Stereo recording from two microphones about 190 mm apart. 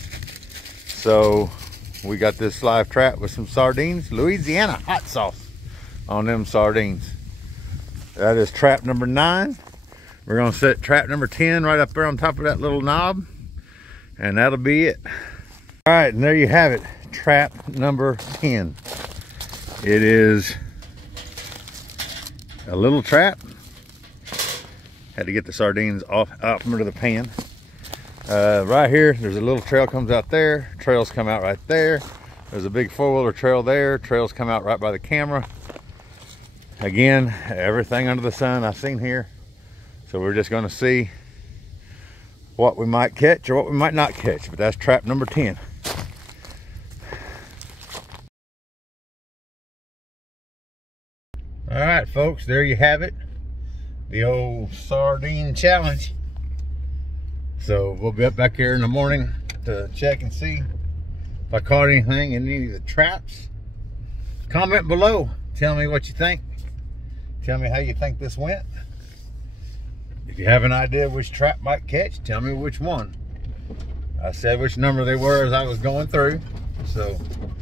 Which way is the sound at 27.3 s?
25° right (ahead or behind).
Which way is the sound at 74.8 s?
20° right (ahead or behind).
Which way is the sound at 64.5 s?
25° right (ahead or behind).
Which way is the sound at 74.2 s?
35° right (ahead or behind).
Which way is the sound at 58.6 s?
25° right (ahead or behind).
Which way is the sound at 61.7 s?
25° right (ahead or behind).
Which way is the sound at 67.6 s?
35° right (ahead or behind).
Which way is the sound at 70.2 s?
20° right (ahead or behind).